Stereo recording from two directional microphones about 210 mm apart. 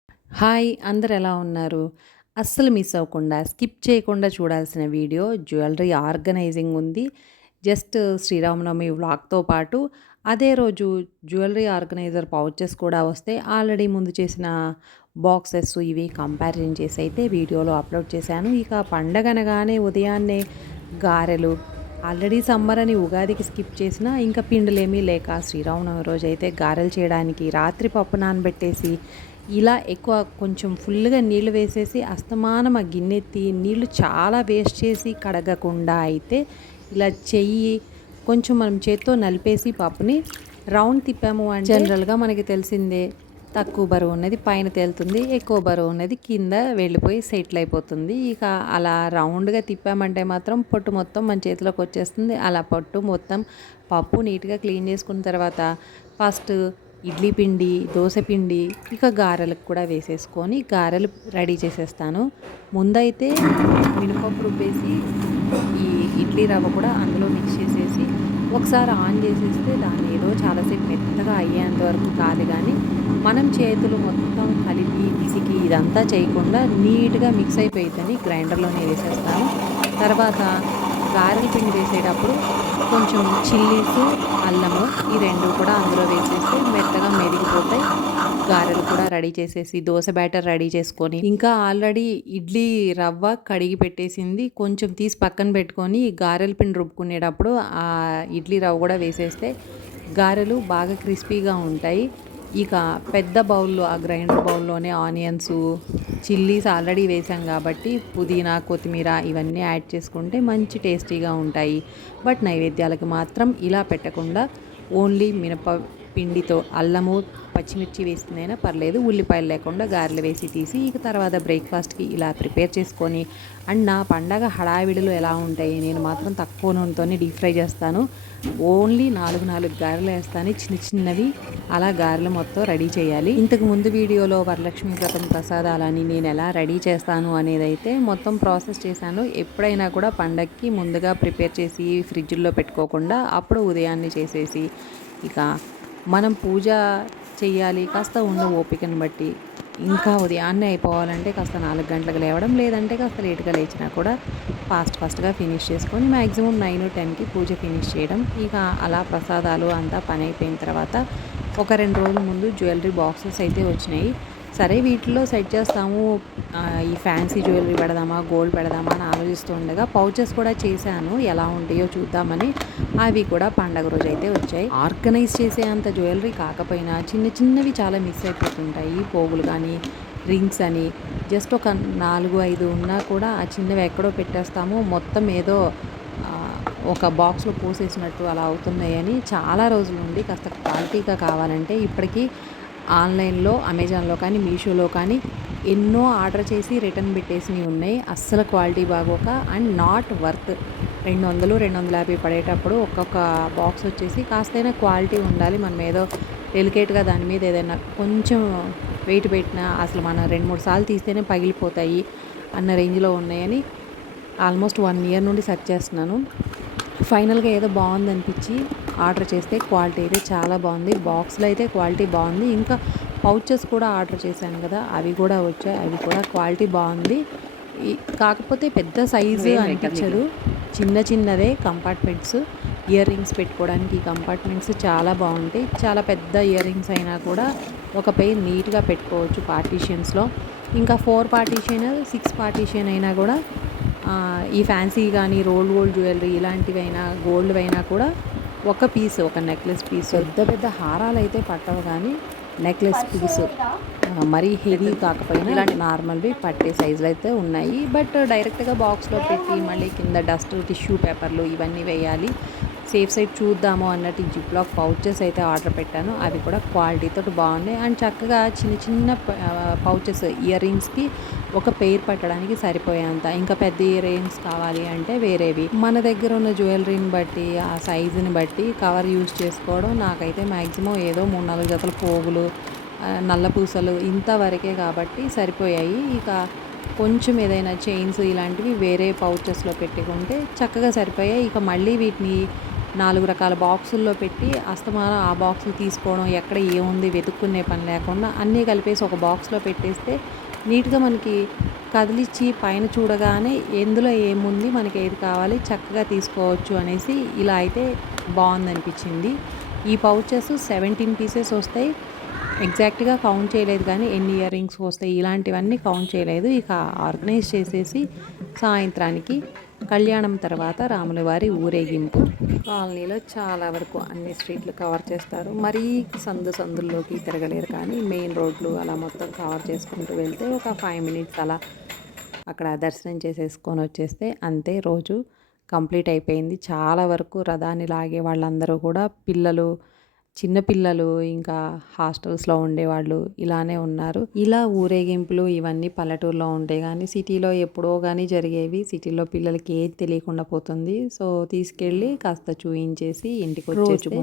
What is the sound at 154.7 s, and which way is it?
Speech, 45° left (ahead or behind).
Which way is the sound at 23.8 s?
40° left (ahead or behind).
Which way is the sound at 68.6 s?
40° left (ahead or behind).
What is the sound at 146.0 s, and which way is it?
Speech, 45° left (ahead or behind).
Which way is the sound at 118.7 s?
40° left (ahead or behind).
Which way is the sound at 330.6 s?
45° left (ahead or behind).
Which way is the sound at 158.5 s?
45° left (ahead or behind).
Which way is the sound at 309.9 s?
35° left (ahead or behind).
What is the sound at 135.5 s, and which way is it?
Speech, 50° left (ahead or behind).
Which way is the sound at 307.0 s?
40° left (ahead or behind).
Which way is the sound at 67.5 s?
40° left (ahead or behind).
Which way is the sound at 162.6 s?
40° left (ahead or behind).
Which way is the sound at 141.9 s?
45° left (ahead or behind).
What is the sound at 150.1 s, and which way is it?
Speech, 45° left (ahead or behind).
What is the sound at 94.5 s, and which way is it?
A woman's voice, 40° left (ahead or behind).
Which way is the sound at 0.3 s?
40° left (ahead or behind).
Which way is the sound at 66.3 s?
40° left (ahead or behind).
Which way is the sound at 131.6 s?
45° left (ahead or behind).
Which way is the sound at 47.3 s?
45° left (ahead or behind).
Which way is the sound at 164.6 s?
45° left (ahead or behind).